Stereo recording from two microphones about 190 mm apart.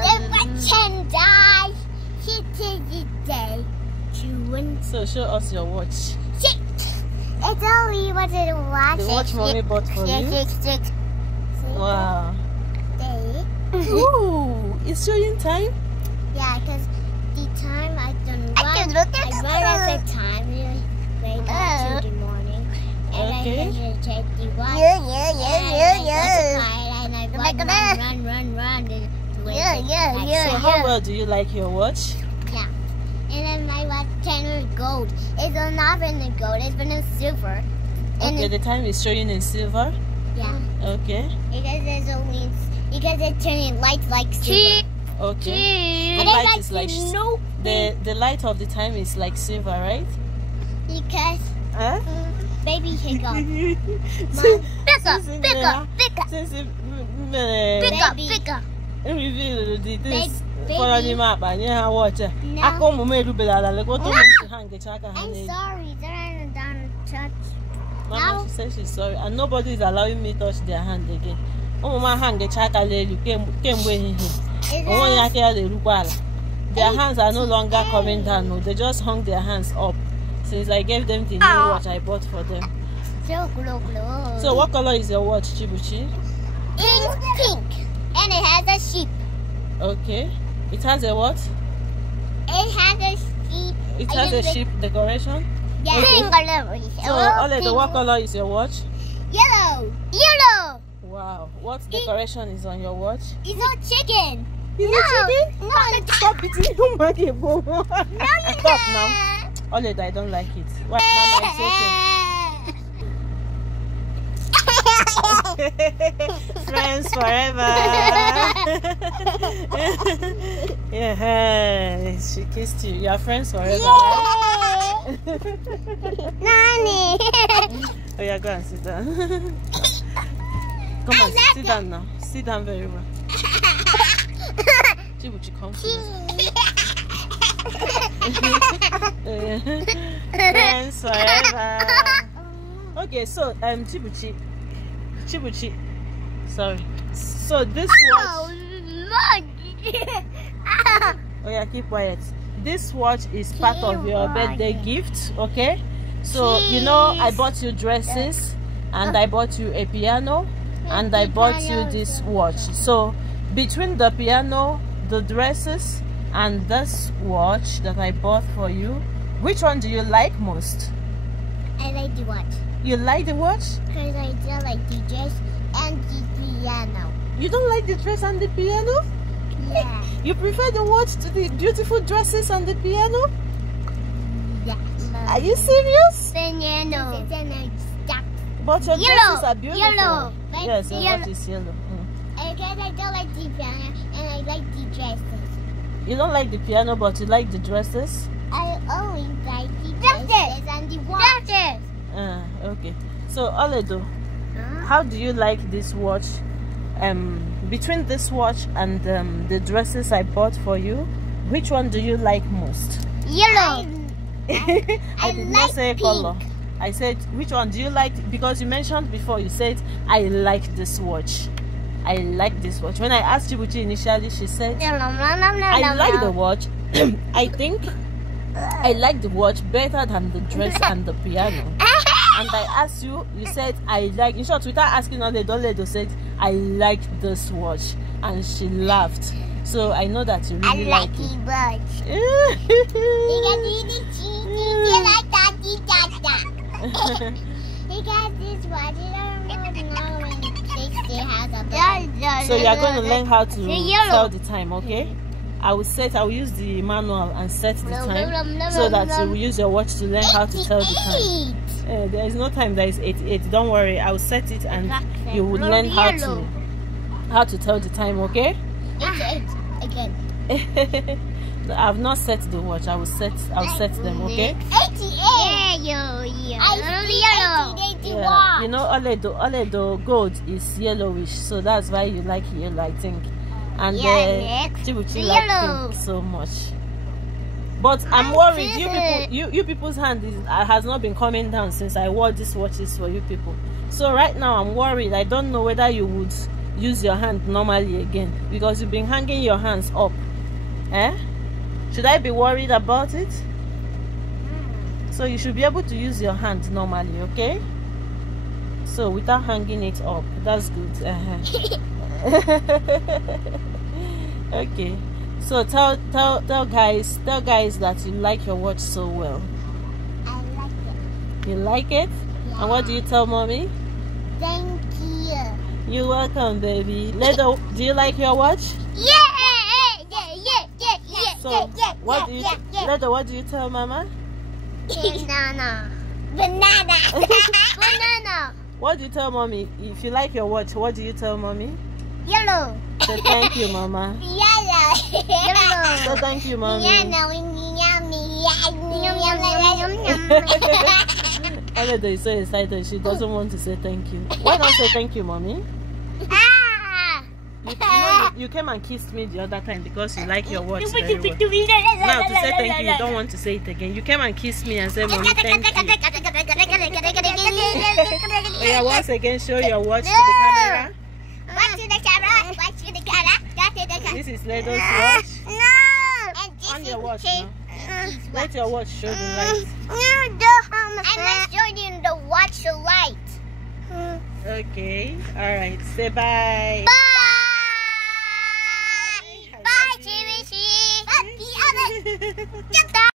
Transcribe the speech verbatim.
So show us your watch. Six. It's only what it was. The watch mommy bought for you. Six, six, six. Wow. Ooh, it's showing time. Yeah, because the time I don't want. I can look at I run at the time right now uh, to the morning, and okay. I just check the watch. Yeah, yeah, yeah, yeah, yeah. And I run, run, run, run, run, run. Yeah, yeah, yeah. So how well do you like your watch? Yeah. And then my watch chain is gold. It's not been in gold. It's been in silver. And okay, the time is showing in silver. Yeah. Okay. Because it's only because it's turning lights like silver. Okay. The light like is like no the the light of the time is like silver, right? Because huh? Baby hiccup. Pick up, pick up, pick up. Pick up, pick up. Reveal this for any map and you have water. I come to me to be like to hang the chaka. I'm sorry, they're down touch. Mama, she says she's sorry, and nobody is allowing me to touch their hand again. Oh, my hand the chaka lady came came with him. Oh, I can't the their hands are no longer coming down. No, they just hung their hands up since I gave them the new watch I bought for them. So, what color is your watch, Chibuchi? Pink, pink. And it has a sheep. Okay. It has a what? It has a sheep. It has a sheep decoration? Yeah. Okay. So, Olede, what color is your watch? Yellow. Yellow. Wow. What decoration is on your watch? It's not chicken. It's no. not chicken? No. Stop, stop eating. Oh my God. No, you Stop now. Olede, I don't like it. Why? Mama, it's okay. Friends forever. Yeah, she kissed you. You are friends forever. Yeah. Nani. Oh yeah, go and sit down. Come on, like sit down now. Sit down very well. Chibuchi, come friends forever. Okay, so um, Chibuchi. Chibuchi, sorry. So this watch. Oh, oh yeah, keep quiet. This watch is part of your birthday gift, okay? So you know, I bought you dresses, and I bought you a piano, and I bought you this watch. So between the piano, the dresses, and this watch that I bought for you, which one do you like most? I like the watch. You like the watch? Because I don't like the dress and the piano. You don't like the dress and the piano? Yeah. You prefer the watch to the beautiful dresses and the piano? Yeah. Are you serious? Piano. But your yellow. dresses are beautiful. Yellow. Like yes, your watch is yellow. Mm. Because I don't like the piano and I like the dresses. You don't like the piano, but you like the dresses? I only like the dresses and the watch. Dresses. Uh, okay. So Oledo, huh? How do you like this watch? Um, between this watch and um, the dresses I bought for you, which one do you like most? Yellow. I, I, I did like not say pink. Color. I said, which one do you like? Because you mentioned before, you said, I like this watch. I like this watch. When I asked Chibuchi initially, she said, no, no, no, no, no, I like no. the watch. I think I like the watch better than the dress and the piano. And I asked you, you said, I like, in short, without asking Oledo, Oledo said, I like this watch. And she laughed. So I know that you really I like, like it. Watch. So you are going to learn how to tell the time, okay? I will set, I will use the manual and set the time so that you will use your watch to learn how to tell the time. Uh, there is no time that is eighty-eight. Don't worry, I will set it and you will learn how to how to tell the time, okay? eighty-eight again. I've not set the watch. I will set. I'll set them, okay? eighty-eight. Yeah, you know, Oledo, Oledo gold is yellowish, so that's why you like yellow, I think. And yeah, uh, Chibuchi like pink so much. But I'm worried. You people, you you people's hand is, uh, has not been coming down since I wore these watches for you people. So right now I'm worried. I don't know whether you would use your hand normally again because you've been hanging your hands up. Eh? Should I be worried about it? So you should be able to use your hand normally, okay? So without hanging it up. That's good. Uh-huh. Okay. So tell tell tell guys tell guys that you like your watch so well. I like it. You like it? Yeah. And what do you tell mommy? Thank you. You're welcome, baby. Ledo, do you like your watch? Yeah, yeah, yeah, yeah, yeah. So yeah, yeah, what do you yeah, yeah. Ledo, what do you tell mama? Banana. Banana. Banana. What do you tell mommy? If you like your watch, what do you tell mommy? Yellow. So thank you, mama. Yellow. Yellow. So thank you, mommy. Oledo is so excited. She doesn't want to say thank you. Why not say thank you, mommy? Ah. You, you, know, you, you came and kissed me the other time because you like your watch very well. Now to say thank you, you don't want to say it again. You came and kissed me and said, mommy, thank you. Oh, yeah, once again, show your watch to the camera. Watch to the camera. Watch to the camera. This is Ledo's watch. No. And this on your watch now. Let your watch show the light. No, I'm not showing the watch the light. Okay. All right. Say bye. Bye. Bye, Chibuchi. Bye.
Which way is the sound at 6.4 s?
20° left (ahead or behind).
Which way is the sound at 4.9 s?
25° right (ahead or behind).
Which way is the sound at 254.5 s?
30° right (ahead or behind).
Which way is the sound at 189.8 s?
15° right (ahead or behind).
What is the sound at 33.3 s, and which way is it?
A child's voice, 25° left (ahead or behind).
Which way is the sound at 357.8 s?
25° left (ahead or behind).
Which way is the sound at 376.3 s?
30° left (ahead or behind).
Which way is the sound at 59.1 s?
25° right (ahead or behind).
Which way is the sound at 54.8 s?
5° right (ahead or behind).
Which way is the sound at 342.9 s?
30° left (ahead or behind).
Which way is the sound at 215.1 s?
30° left (ahead or behind).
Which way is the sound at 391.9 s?
20° right (ahead or behind).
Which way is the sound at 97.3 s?
30° right (ahead or behind).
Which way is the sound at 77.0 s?
30° right (ahead or behind).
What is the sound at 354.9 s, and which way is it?
Speech, 25° right (ahead or behind).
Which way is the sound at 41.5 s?
35° left (ahead or behind).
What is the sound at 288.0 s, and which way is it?
Speech, 25° right (ahead or behind).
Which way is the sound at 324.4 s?
20° left (ahead or behind).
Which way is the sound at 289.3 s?
25° right (ahead or behind).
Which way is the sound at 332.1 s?
25° right (ahead or behind).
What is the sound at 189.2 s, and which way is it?
Speech, 30° right (ahead or behind).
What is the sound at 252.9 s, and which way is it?
Speech, 30° right (ahead or behind).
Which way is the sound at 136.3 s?
50° left (ahead or behind).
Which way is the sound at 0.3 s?
25° left (ahead or behind).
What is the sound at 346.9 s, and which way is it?
Child singing, 30° left (ahead or behind).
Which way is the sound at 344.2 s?
30° left (ahead or behind).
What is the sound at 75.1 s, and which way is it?
Speech, 30° right (ahead or behind).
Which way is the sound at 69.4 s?
30° right (ahead or behind).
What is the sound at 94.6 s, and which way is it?
Speech, 35° right (ahead or behind).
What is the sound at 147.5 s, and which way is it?
Speech, 20° right (ahead or behind).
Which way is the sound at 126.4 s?
30° left (ahead or behind).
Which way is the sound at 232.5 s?
25° right (ahead or behind).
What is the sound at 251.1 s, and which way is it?
A child's voice, 25° left (ahead or behind).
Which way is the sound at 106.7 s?
5° left (ahead or behind).